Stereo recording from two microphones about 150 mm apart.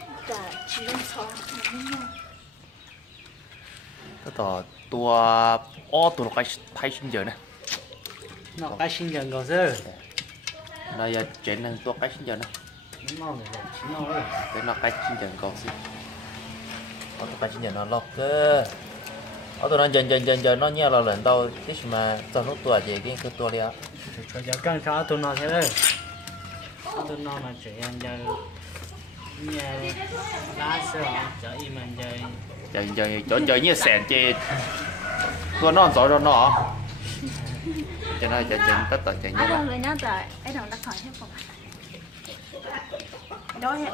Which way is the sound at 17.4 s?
30° left (ahead or behind).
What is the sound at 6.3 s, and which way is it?
Music, 10° left (ahead or behind).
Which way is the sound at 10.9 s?
35° left (ahead or behind).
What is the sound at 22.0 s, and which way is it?
Speech, 30° left (ahead or behind).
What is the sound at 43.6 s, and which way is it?
Speech, 5° right (ahead or behind).